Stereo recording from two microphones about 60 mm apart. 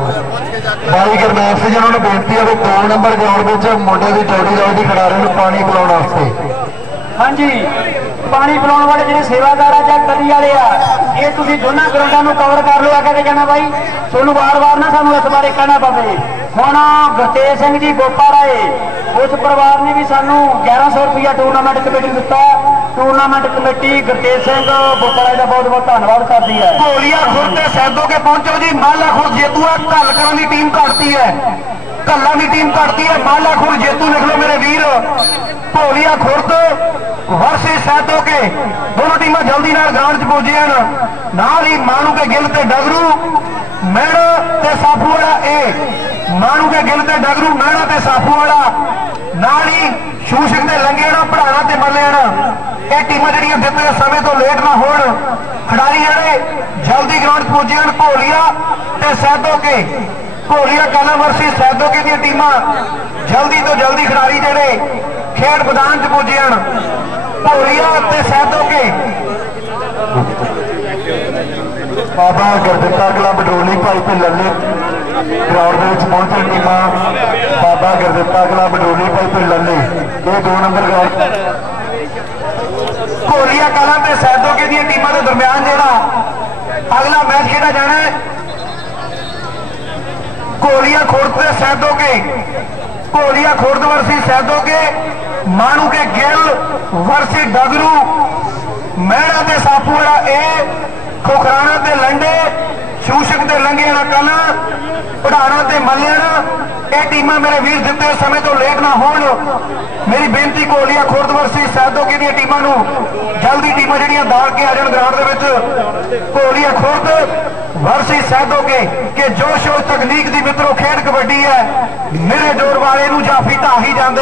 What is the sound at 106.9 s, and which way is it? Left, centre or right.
A man's voice, left.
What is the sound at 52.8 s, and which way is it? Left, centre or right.
A man's voice, left.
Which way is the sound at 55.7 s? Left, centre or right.
Left.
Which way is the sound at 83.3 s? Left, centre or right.
Left.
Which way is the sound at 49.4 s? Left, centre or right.
Left.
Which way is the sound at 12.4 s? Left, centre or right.
Centre.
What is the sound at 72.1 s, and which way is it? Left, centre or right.
Speech, left.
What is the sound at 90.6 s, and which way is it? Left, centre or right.
A man's voice, left.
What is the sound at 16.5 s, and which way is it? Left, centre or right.
A man's voice, centre.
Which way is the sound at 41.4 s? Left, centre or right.
Left.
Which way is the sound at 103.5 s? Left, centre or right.
Left.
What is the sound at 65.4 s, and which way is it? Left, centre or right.
A man's voice, left.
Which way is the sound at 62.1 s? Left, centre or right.
Left.